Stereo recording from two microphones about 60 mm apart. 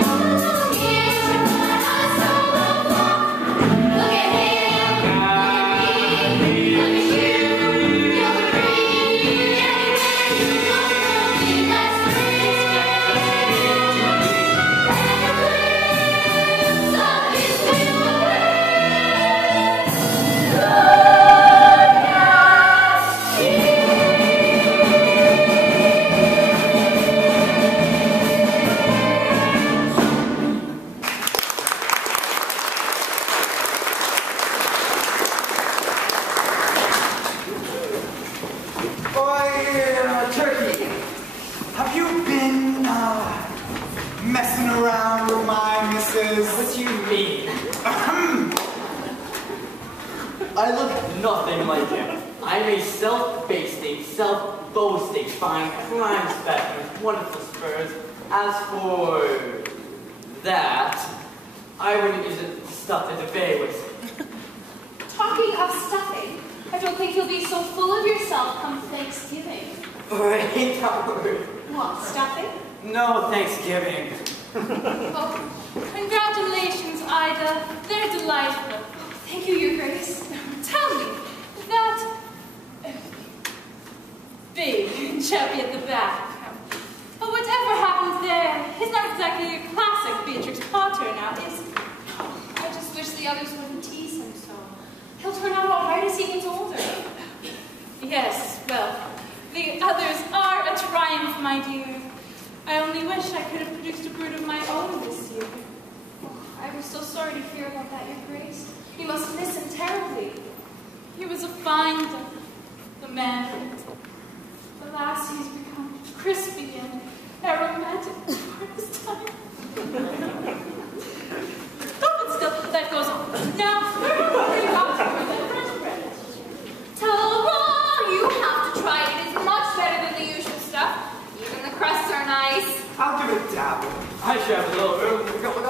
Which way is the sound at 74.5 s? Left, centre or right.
Centre.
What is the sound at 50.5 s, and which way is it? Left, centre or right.
A man's voice, centre.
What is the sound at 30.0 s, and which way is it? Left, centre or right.
Music, right.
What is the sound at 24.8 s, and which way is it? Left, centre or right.
Music, right.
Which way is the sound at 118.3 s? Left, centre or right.
Left.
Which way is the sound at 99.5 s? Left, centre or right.
Centre.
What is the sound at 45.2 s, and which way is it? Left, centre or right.
A man's voice, centre.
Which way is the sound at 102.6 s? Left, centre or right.
Centre.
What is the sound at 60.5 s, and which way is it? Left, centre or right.
A man's voice, centre.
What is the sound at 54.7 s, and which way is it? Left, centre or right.
A man's voice, centre.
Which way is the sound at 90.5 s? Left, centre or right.
Centre.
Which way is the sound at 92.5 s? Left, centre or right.
Centre.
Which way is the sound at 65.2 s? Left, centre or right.
Left.